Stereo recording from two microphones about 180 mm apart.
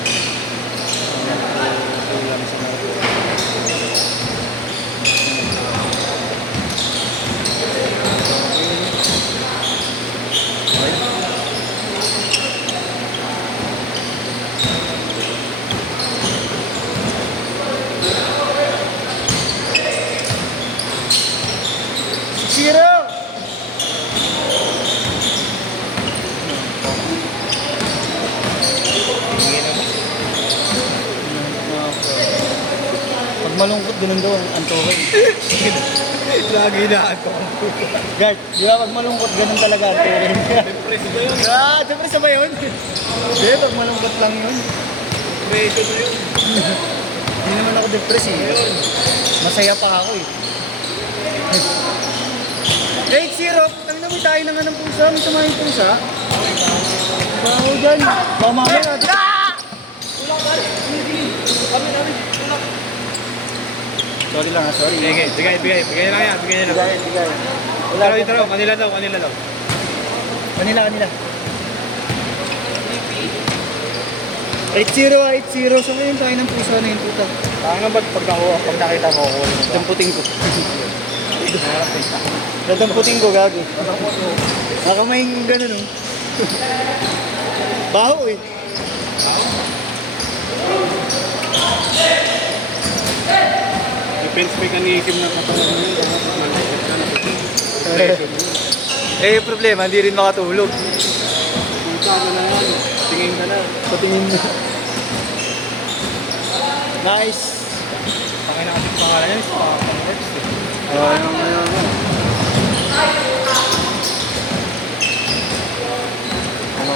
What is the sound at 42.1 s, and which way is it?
Speech, 45° right (ahead or behind).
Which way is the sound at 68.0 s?
70° left (ahead or behind).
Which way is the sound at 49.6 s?
60° right (ahead or behind).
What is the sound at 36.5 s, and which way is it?
Speech, 70° left (ahead or behind).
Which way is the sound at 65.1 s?
70° left (ahead or behind).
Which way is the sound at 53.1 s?
65° right (ahead or behind).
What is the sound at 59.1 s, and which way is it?
Basketball bounce, 10° right (ahead or behind).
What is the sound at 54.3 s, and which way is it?
Speech, 60° right (ahead or behind).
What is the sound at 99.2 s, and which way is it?
Speech, centre (ahead or behind).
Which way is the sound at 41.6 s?
30° right (ahead or behind).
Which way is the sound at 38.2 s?
40° left (ahead or behind).